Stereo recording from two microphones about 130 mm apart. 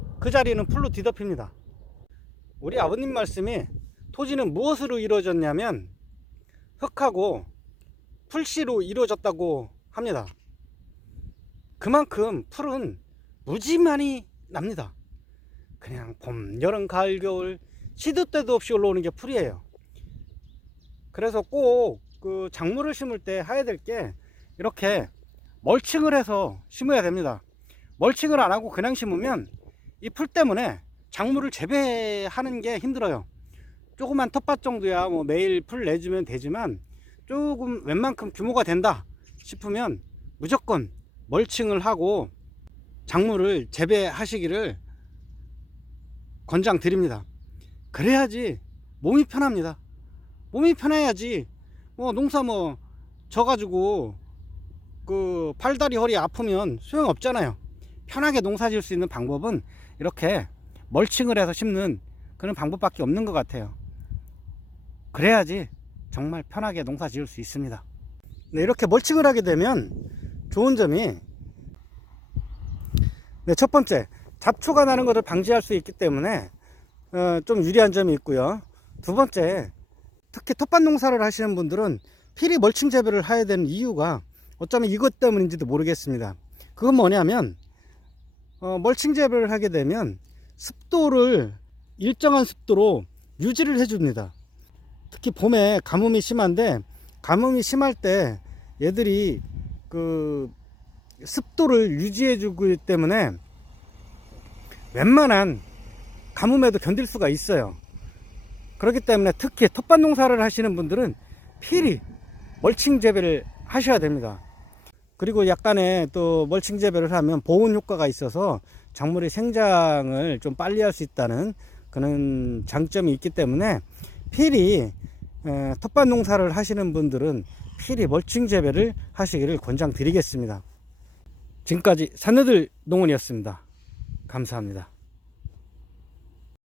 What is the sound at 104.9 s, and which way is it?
Speech, 20° left (ahead or behind).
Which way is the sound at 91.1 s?
30° left (ahead or behind).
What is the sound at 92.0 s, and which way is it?
Speech, 40° left (ahead or behind).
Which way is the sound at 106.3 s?
20° left (ahead or behind).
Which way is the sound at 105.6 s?
65° right (ahead or behind).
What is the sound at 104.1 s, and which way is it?
Vehicle, 55° right (ahead or behind).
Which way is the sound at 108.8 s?
20° left (ahead or behind).